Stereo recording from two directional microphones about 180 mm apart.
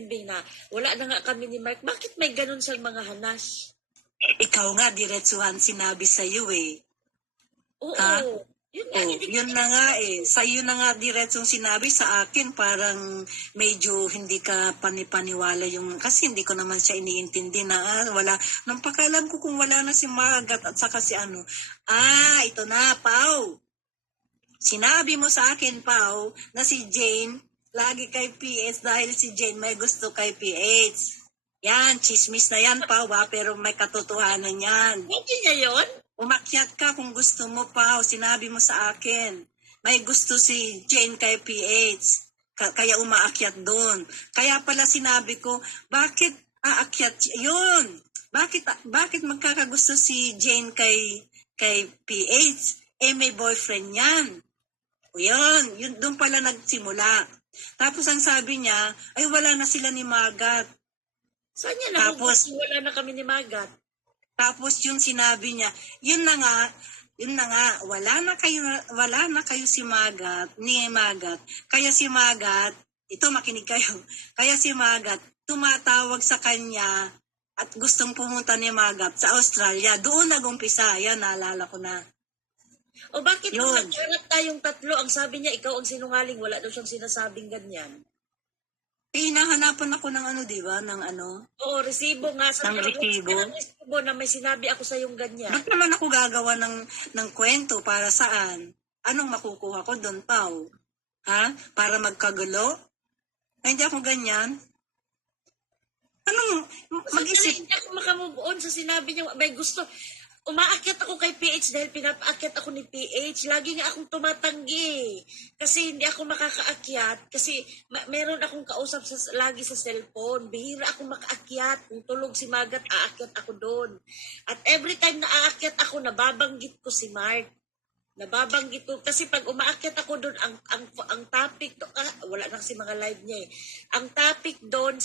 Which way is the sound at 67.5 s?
35° right (ahead or behind).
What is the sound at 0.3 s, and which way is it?
Speech, 35° right (ahead or behind).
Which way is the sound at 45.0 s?
35° right (ahead or behind).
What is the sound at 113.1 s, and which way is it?
Speech, 35° right (ahead or behind).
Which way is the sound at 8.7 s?
35° right (ahead or behind).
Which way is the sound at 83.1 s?
35° right (ahead or behind).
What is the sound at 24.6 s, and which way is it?
A woman's voice, 35° right (ahead or behind).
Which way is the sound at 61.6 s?
35° right (ahead or behind).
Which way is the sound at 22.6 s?
35° right (ahead or behind).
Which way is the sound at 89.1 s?
35° right (ahead or behind).